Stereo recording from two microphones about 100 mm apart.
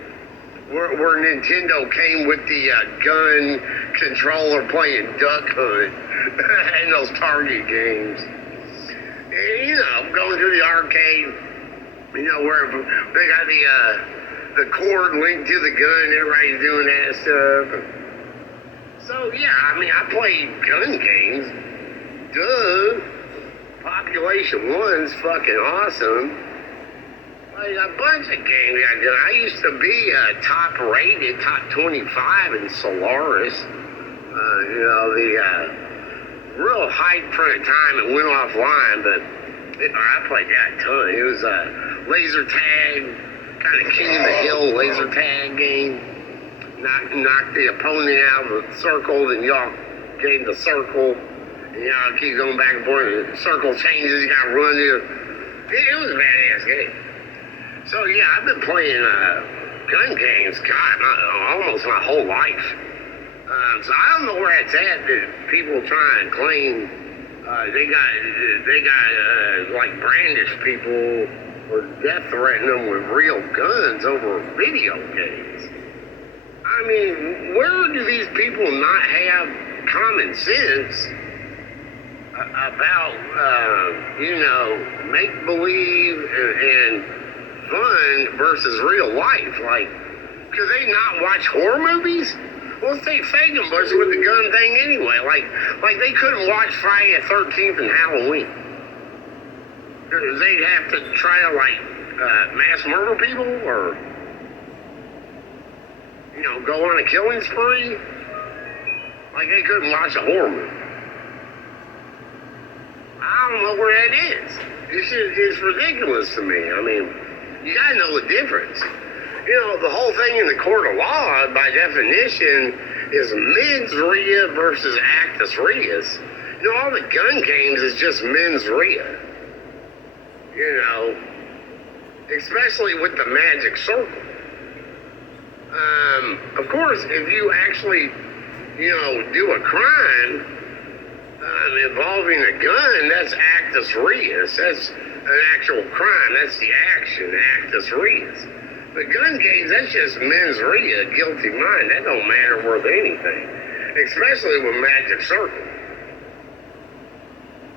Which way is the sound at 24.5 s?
25° left (ahead or behind).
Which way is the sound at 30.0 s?
25° left (ahead or behind).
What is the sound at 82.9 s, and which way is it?
Speech, 25° left (ahead or behind).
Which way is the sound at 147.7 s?
25° left (ahead or behind).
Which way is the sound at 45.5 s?
25° left (ahead or behind).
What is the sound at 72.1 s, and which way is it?
Speech, 25° left (ahead or behind).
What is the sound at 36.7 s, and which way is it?
Speech, 25° left (ahead or behind).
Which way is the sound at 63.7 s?
25° left (ahead or behind).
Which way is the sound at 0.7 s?
20° left (ahead or behind).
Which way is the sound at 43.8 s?
25° left (ahead or behind).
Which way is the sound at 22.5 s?
25° left (ahead or behind).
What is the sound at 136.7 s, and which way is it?
Speech, 20° left (ahead or behind).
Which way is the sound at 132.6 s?
25° left (ahead or behind).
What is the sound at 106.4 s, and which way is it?
A man's voice, 20° left (ahead or behind).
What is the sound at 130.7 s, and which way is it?
Speech, 25° left (ahead or behind).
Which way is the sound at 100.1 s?
20° left (ahead or behind).